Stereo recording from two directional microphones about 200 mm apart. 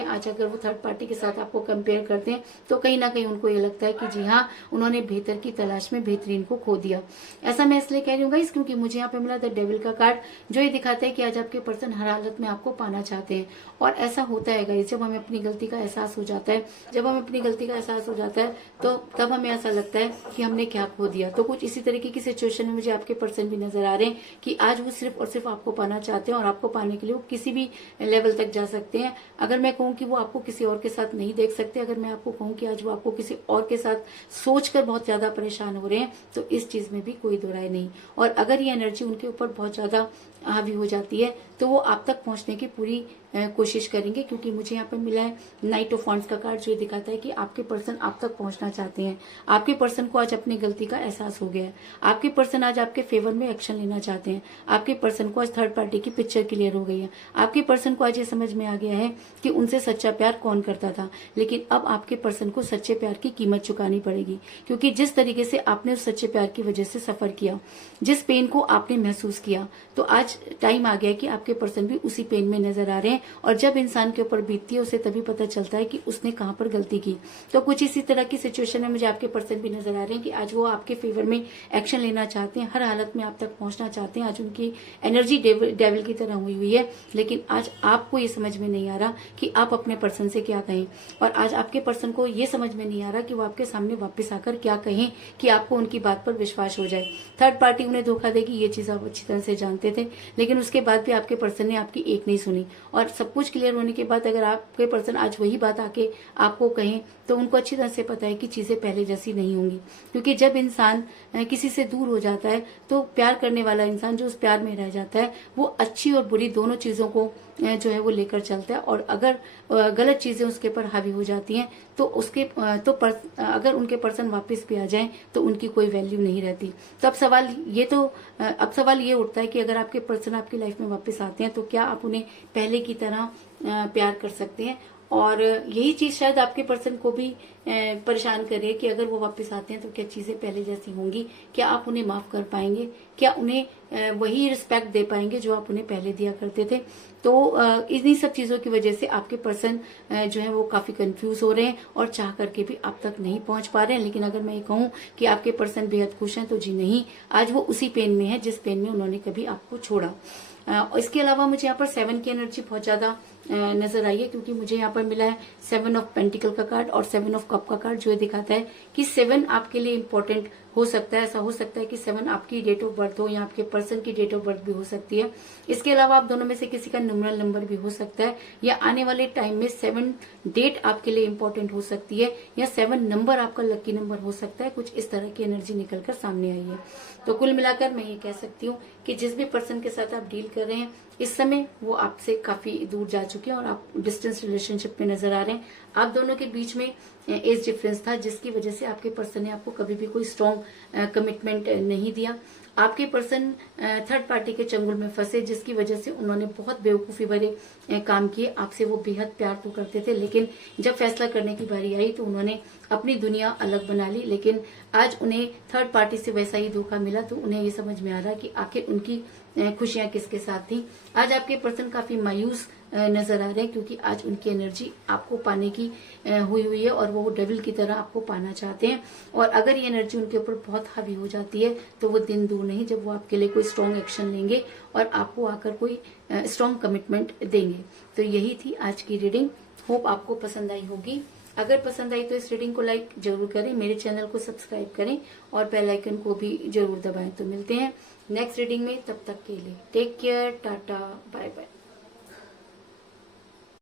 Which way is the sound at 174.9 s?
50° right (ahead or behind).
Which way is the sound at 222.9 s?
55° right (ahead or behind).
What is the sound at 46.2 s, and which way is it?
A woman's voice, 35° right (ahead or behind).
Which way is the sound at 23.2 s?
40° right (ahead or behind).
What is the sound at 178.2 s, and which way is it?
Speech, 50° right (ahead or behind).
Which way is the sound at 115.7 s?
40° right (ahead or behind).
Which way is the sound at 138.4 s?
35° right (ahead or behind).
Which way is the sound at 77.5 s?
40° right (ahead or behind).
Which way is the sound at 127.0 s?
45° right (ahead or behind).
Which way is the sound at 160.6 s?
40° right (ahead or behind).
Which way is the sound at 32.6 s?
40° right (ahead or behind).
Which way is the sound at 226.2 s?
55° right (ahead or behind).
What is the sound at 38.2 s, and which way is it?
Speech, 40° right (ahead or behind).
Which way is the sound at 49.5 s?
35° right (ahead or behind).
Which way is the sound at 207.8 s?
55° right (ahead or behind).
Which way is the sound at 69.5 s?
40° right (ahead or behind).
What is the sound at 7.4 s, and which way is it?
A woman's voice, 50° right (ahead or behind).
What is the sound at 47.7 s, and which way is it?
Speech, 20° right (ahead or behind).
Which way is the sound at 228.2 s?
55° right (ahead or behind).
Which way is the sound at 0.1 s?
50° right (ahead or behind).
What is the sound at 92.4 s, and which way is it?
A woman's voice, 35° right (ahead or behind).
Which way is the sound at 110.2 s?
45° right (ahead or behind).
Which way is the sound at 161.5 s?
45° right (ahead or behind).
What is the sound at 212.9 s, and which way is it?
A woman's voice, 55° right (ahead or behind).